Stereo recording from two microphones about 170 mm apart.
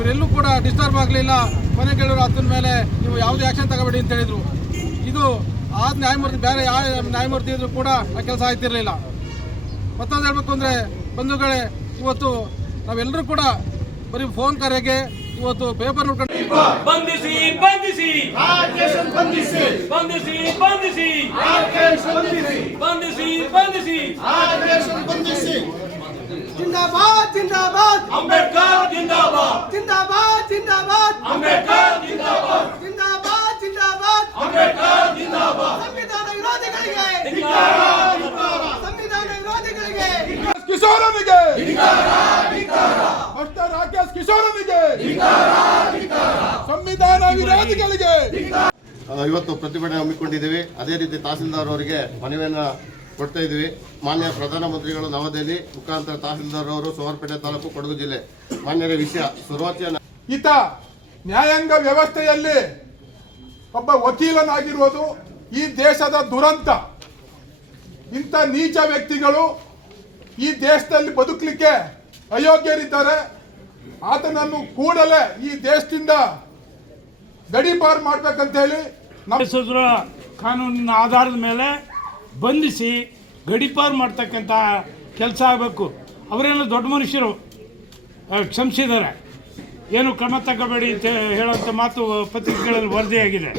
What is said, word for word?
ಇವರೆಲ್ಲೂ ಕೂಡ ಡಿಸ್ಟರ್ಬ್ ಆಗಲಿಲ್ಲ. ಕೊನೆ ಕೇಳಿದ್ರು ಅದನ್ನ ಮೇಲೆ ನೀವು ಯಾವುದೇ ಆ್ಯಕ್ಷನ್ ತಗೋಬೇಡಿ ಅಂತ ಹೇಳಿದರು. ಇದು ಆದ ನ್ಯಾಯಮೂರ್ತಿ ಬೇರೆ ಯಾವ ನ್ಯಾಯಮೂರ್ತಿ ಇದ್ರೂ ಕೂಡ ಆ ಕೆಲಸ ಆಗ್ತಿರಲಿಲ್ಲ. ಮತ್ತೊಂದು ಹೇಳಬೇಕು ಅಂದರೆ ಬಂಧುಗಳೇ, ಇವತ್ತು ನಾವೆಲ್ಲರೂ ಕೂಡ ಬರೀ ಫೋನ್ ಕರೆಗೆ ಇವತ್ತು ಪೇಪರ್ ನೋಡ್ಕೊಂಡು ಬಂಧಿಸಿ ಬಂಧಿಸಿ ಬಂಧಿಸಿ ಬಂಧಿಸಿ ಬಂಧಿಸಿ ಬಂಧಿಸಿ ಬಂಧಿಸಿ ಬಂಧಿಸಿ जिंदाबाद जिंदाबाद अंबेडकर जिंदाबाद जिंदाबाद जिंदाबाद अंबेडकर जिंदाबाद जिंदाबाद जिंदाबाद अंबेडकर जिंदाबाद संविधान विरोधिಗಳಿಗೆ ಧಿಕ್ಕಾರ ಸಂವಿಧಾನ ವಿರೋಧಿಗಳಿಗೆ ಕಿಶೋರನಿಗೆ ಧಿಕ್ಕಾರ ಧಿಕ್ಕಾರ ಭ್ರಷ್ಟ ರಾಕೇಶ್ ಕಿಶೋರನಿಗೆ ಧಿಕ್ಕಾರ ಧಿಕ್ಕಾರ ಸಂವಿಧಾನ ವಿರೋಧಿಗಳಿಗೆ ಧಿಕ್ಕಾರ. ಇವತ್ತು ಪ್ರತಿಭಟನೆ ಹಮ್ಮಿಕೊಂಡಿದ್ದೀವಿ. ಅದೇ ರೀತಿ ತಹಸೀಲ್ದಾರ್ ಅವರಿಗೆ ಮನವಿಯನ್ನು ಕೊಡ್ತಾ ಇದ್ವಿ. ಮಾನ್ಯ ಪ್ರಧಾನಮಂತ್ರಿಗಳು ನವದೆಹಲಿ ಮುಖಾಂತರ ತಹಸೀಲ್ದಾರ್ ಅವರು ಸೋಮವಾರಪೇಟೆ ತಾಲೂಕು ಕೊಡಗು ಜಿಲ್ಲೆ ಮಾನ್ಯರ ವಿಷಯ ಸರ್ವೋಚ್ಚ ಈತ ನ್ಯಾಯಾಂಗ ವ್ಯವಸ್ಥೆಯಲ್ಲಿ ಒಬ್ಬ ವಕೀಲನಾಗಿರುವುದು ಈ ದೇಶದ ದುರಂತ. ಇಂಥ ನೀಚ ವ್ಯಕ್ತಿಗಳು ಈ ದೇಶದಲ್ಲಿ ಬದುಕಲಿಕ್ಕೆ ಅಯೋಗ್ಯರಿದ್ದಾರೆ. ಆತನನ್ನು ಕೂಡಲೇ ಈ ದೇಶದಿಂದ ಗಡೀಪಾರು ಮಾಡಬೇಕಂತ ಹೇಳಿ ನಮ್ಮ ಕಾನೂನಿನ ಆಧಾರದ ಮೇಲೆ ಬಂಧಿಸಿ ಗಡೀಪಾರು ಮಾಡ್ತಕ್ಕಂಥ ಕೆಲಸ ಆಗಬೇಕು. ಅವರೇನು ದೊಡ್ಡ ಮನುಷ್ಯರು ಕ್ಷಮಿಸಿದ್ದಾರೆ, ಏನು ಕ್ರಮ ತಗೋಬೇಡಿ ಅಂತ ಹೇಳೋಂಥ ಮಾತು ಪತ್ರಿಕೆಗಳಲ್ಲಿ ವರದಿಯಾಗಿದೆ.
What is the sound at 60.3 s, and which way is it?
A man's voice, 25° left (ahead or behind).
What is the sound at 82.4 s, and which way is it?
A man's voice, 25° left (ahead or behind).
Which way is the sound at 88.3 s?
25° left (ahead or behind).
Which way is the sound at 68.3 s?
25° left (ahead or behind).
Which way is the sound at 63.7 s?
20° left (ahead or behind).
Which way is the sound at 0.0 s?
5° left (ahead or behind).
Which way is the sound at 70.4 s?
25° left (ahead or behind).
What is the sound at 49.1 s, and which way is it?
A man's voice, 5° right (ahead or behind).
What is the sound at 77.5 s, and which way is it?
A man's voice, 25° left (ahead or behind).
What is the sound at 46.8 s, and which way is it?
A man's voice, 40° left (ahead or behind).